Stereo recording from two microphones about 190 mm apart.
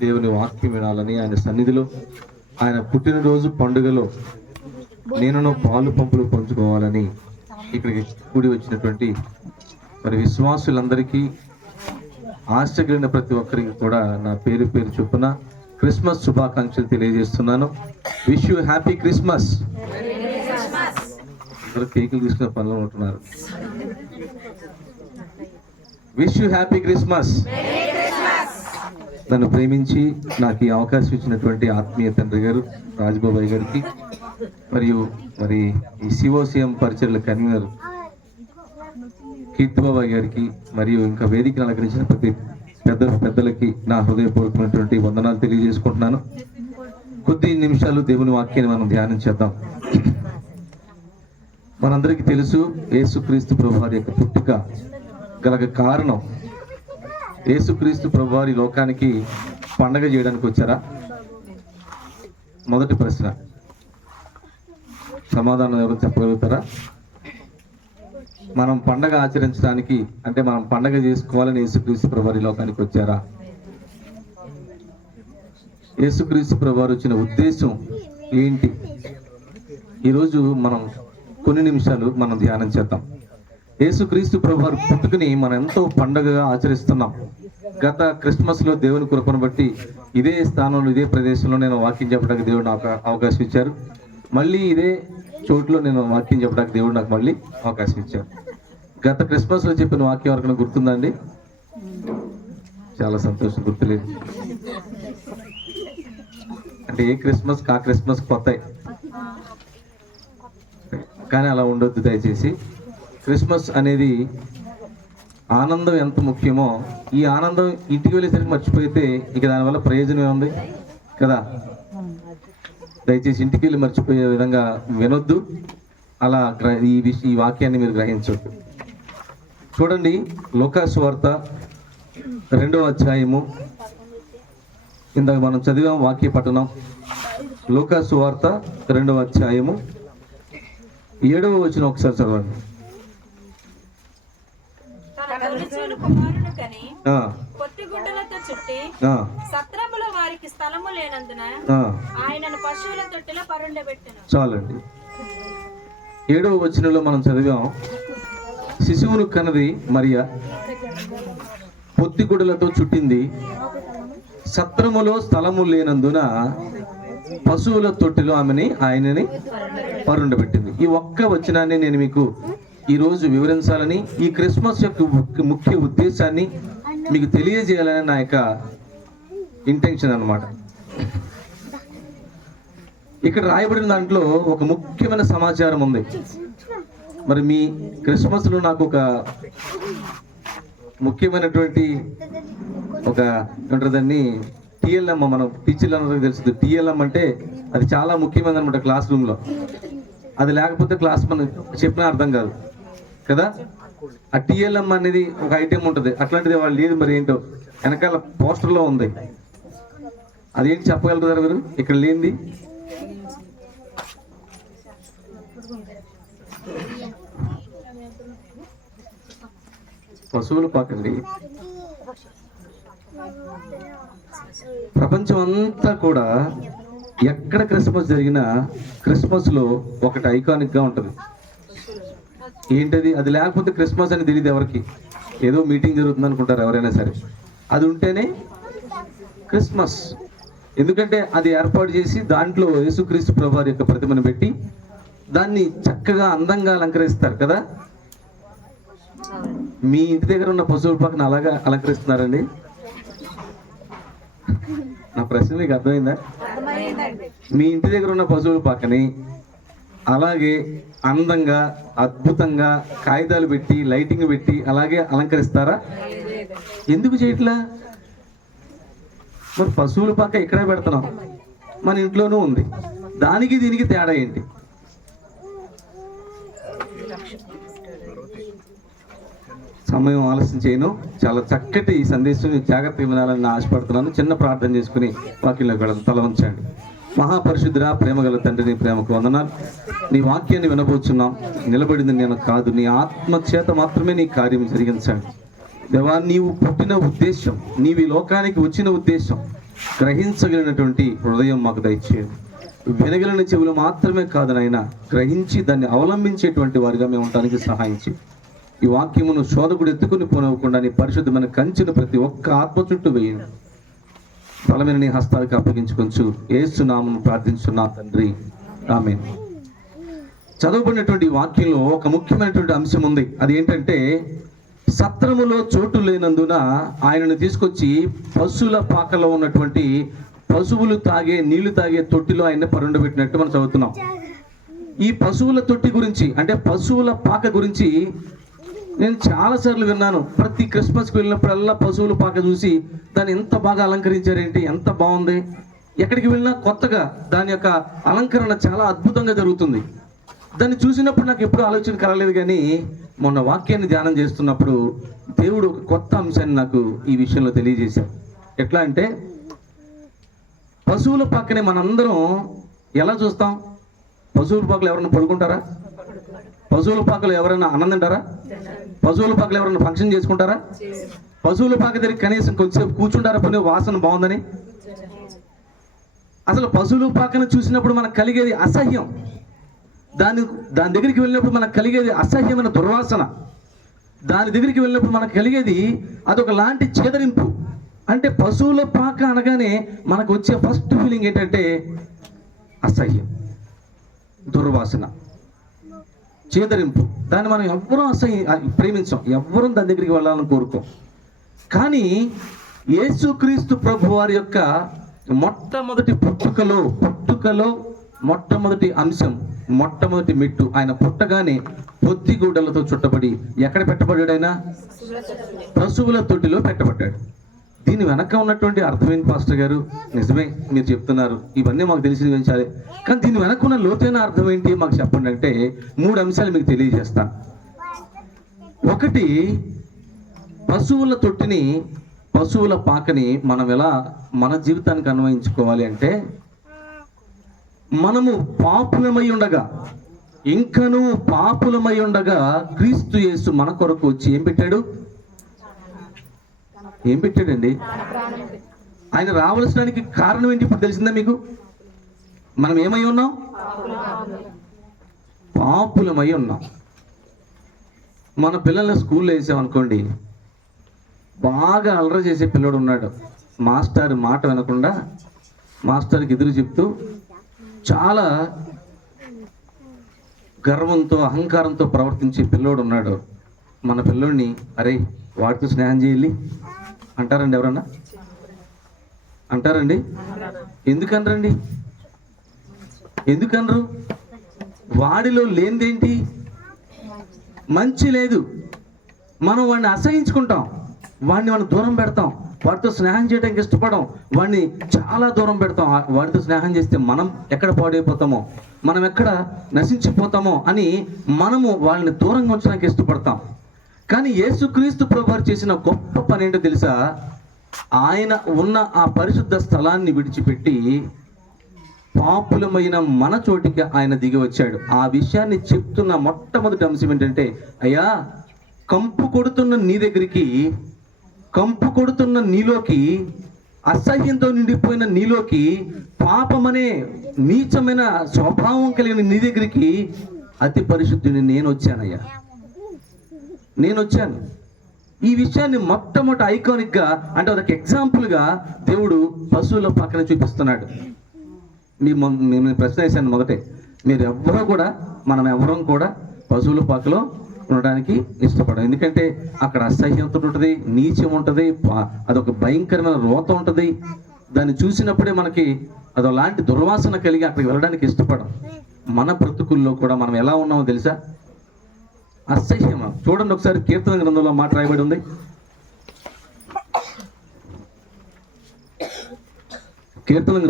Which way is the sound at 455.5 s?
60° right (ahead or behind).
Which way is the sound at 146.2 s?
35° right (ahead or behind).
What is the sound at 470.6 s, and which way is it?
Speech, 60° right (ahead or behind).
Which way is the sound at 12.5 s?
60° right (ahead or behind).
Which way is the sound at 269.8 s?
60° right (ahead or behind).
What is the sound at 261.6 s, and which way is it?
Speech, 60° right (ahead or behind).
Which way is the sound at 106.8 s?
60° right (ahead or behind).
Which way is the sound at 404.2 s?
60° right (ahead or behind).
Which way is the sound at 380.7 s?
60° right (ahead or behind).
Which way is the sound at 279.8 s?
60° right (ahead or behind).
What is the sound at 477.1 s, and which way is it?
Speech, 60° right (ahead or behind).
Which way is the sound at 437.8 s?
60° right (ahead or behind).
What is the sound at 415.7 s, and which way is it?
Speech, 60° right (ahead or behind).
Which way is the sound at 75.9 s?
60° right (ahead or behind).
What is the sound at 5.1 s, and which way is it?
Speech, 60° right (ahead or behind).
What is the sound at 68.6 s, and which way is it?
Speech, 60° right (ahead or behind).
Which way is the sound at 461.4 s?
60° right (ahead or behind).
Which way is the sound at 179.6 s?
60° right (ahead or behind).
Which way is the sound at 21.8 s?
60° right (ahead or behind).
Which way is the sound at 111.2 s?
60° right (ahead or behind).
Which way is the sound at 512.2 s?
60° right (ahead or behind).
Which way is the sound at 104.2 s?
20° left (ahead or behind).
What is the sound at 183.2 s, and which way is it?
Speech, 60° right (ahead or behind).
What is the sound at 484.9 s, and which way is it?
Speech, 60° right (ahead or behind).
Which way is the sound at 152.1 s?
30° right (ahead or behind).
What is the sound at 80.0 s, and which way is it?
Speech, 60° right (ahead or behind).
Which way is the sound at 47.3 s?
60° right (ahead or behind).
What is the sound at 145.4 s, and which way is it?
Speech, 40° right (ahead or behind).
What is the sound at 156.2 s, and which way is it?
A man's voice, 60° right (ahead or behind).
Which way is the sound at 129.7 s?
60° right (ahead or behind).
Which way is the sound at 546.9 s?
65° right (ahead or behind).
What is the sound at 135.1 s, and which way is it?
Speech, 60° right (ahead or behind).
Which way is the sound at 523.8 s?
60° right (ahead or behind).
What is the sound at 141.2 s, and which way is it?
Speech, 60° right (ahead or behind).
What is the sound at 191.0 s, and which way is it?
A man's voice, 60° right (ahead or behind).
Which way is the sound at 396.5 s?
60° right (ahead or behind).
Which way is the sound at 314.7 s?
60° right (ahead or behind).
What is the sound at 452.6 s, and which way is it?
Speech, 60° right (ahead or behind).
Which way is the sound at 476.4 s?
15° left (ahead or behind).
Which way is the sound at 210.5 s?
60° right (ahead or behind).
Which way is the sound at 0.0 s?
60° right (ahead or behind).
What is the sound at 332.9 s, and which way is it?
A man's voice, 60° right (ahead or behind).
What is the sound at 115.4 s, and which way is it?
Speech, 60° right (ahead or behind).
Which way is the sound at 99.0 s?
60° right (ahead or behind).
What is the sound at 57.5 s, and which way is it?
Speech, 60° right (ahead or behind).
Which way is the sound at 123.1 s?
60° right (ahead or behind).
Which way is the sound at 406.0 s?
60° right (ahead or behind).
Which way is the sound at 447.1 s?
60° right (ahead or behind).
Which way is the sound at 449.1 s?
60° right (ahead or behind).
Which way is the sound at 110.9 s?
60° right (ahead or behind).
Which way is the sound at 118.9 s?
60° right (ahead or behind).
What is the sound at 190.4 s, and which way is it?
Wild animals, 45° right (ahead or behind).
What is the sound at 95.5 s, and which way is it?
Speech, 60° right (ahead or behind).